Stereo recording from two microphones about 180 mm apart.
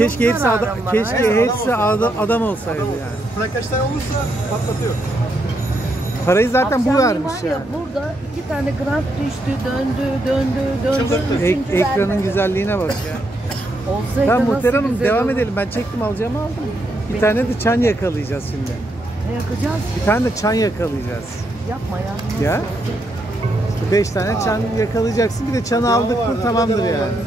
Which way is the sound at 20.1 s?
15° left (ahead or behind).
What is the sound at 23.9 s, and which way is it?
Speech, 20° left (ahead or behind).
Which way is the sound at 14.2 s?
10° left (ahead or behind).